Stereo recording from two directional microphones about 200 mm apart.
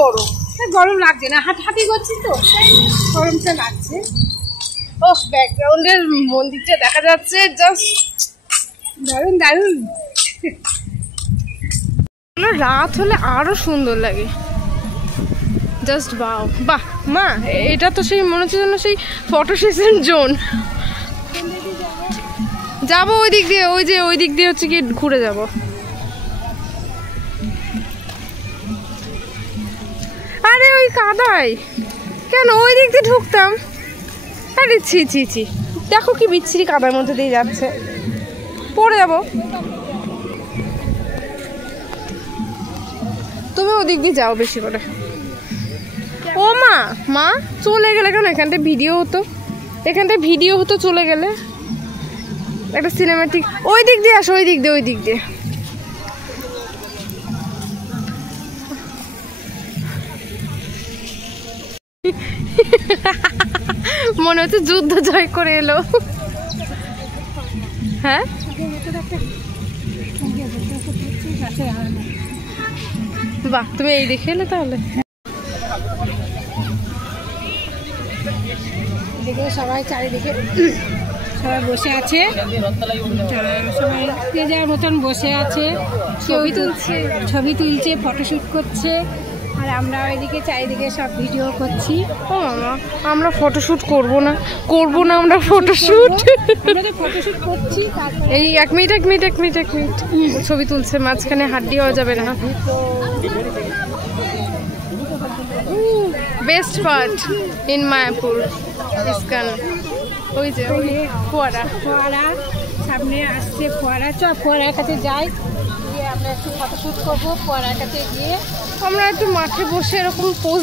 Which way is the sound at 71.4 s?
10° right (ahead or behind).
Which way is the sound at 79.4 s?
25° right (ahead or behind).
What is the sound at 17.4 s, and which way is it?
Speech, centre (ahead or behind).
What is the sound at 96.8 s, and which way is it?
Speech, 40° right (ahead or behind).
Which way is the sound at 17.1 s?
10° right (ahead or behind).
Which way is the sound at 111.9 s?
35° left (ahead or behind).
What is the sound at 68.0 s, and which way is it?
Speech, 5° right (ahead or behind).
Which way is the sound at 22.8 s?
Centre (ahead or behind).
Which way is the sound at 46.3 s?
15° right (ahead or behind).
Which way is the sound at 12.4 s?
10° right (ahead or behind).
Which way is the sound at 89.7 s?
5° right (ahead or behind).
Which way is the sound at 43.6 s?
15° right (ahead or behind).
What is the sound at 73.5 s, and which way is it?
Speech, 10° right (ahead or behind).